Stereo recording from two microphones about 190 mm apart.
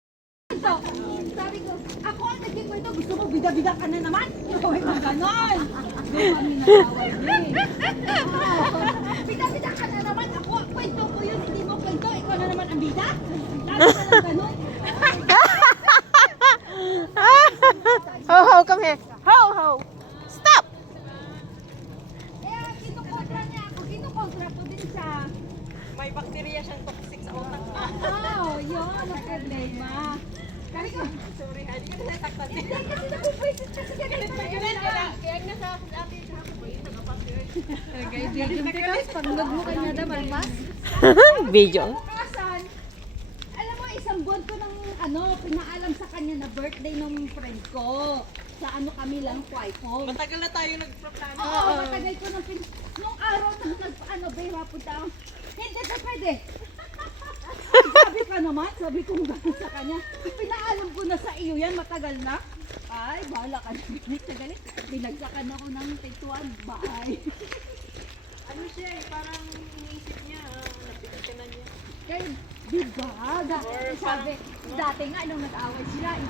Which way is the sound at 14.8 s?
10° right (ahead or behind).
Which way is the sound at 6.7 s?
15° left (ahead or behind).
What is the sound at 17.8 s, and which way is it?
Speech, 25° left (ahead or behind).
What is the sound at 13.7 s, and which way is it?
Speech, 15° left (ahead or behind).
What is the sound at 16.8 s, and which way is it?
Baby cry, 20° left (ahead or behind).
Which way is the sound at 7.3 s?
5° right (ahead or behind).